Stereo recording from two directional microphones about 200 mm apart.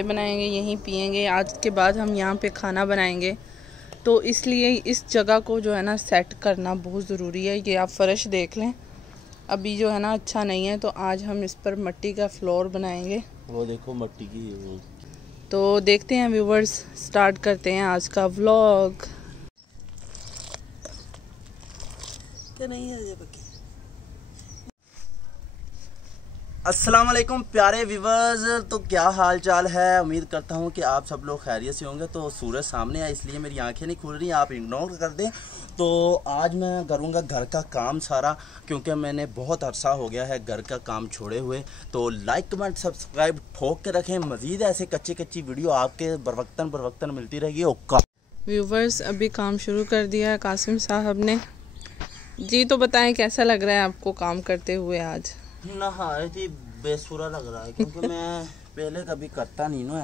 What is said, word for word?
बनाएंगे, यहीं पिएंगे। आज के बाद हम यहाँ पे खाना बनाएंगे, तो इसलिए इस जगह को जो है ना सेट करना बहुत ज़रूरी है। ये आप फ़र्श देख लें, अभी जो है ना अच्छा नहीं है, तो आज हम इस पर मिट्टी का फ्लोर बनाएंगे। वो देखो मिट्टी की वो। तो देखते हैं व्यूवर्स, स्टार्ट करते हैं आज का व्लॉग। नहीं है ये पक्की। अस्सलाम वालेकुम प्यारे व्यूवर्स, तो क्या हाल चाल है। उम्मीद करता हूँ कि आप सब लोग खैरियत से होंगे। तो सूरज सामने है इसलिए मेरी आंखें नहीं खुल रही, आप इग्नोर कर दें। तो आज मैं करूँगा घर का काम सारा, क्योंकि मैंने बहुत अरसा हो गया है घर का काम छोड़े हुए। तो लाइक कमेंट सब्सक्राइब ठोक के रखें, मज़ीद ऐसे कच्ची कच्ची वीडियो आपके बरवक्तन बरवक्तन मिलती रहेगी। ओका व्यूवर्स, अभी काम शुरू कर दिया है कासिम साहब ने जी। तो बताएं कैसा लग रहा है आपको काम करते हुए आज? नहायत ही बेसुरा लग रहा है, क्योंकि मैं पहले कभी करता नहीं ना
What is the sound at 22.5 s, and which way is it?
Speech, 25° left (ahead or behind).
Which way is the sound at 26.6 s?
5° left (ahead or behind).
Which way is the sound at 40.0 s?
5° left (ahead or behind).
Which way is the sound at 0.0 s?
5° right (ahead or behind).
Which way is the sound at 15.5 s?
Centre (ahead or behind).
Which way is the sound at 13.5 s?
30° right (ahead or behind).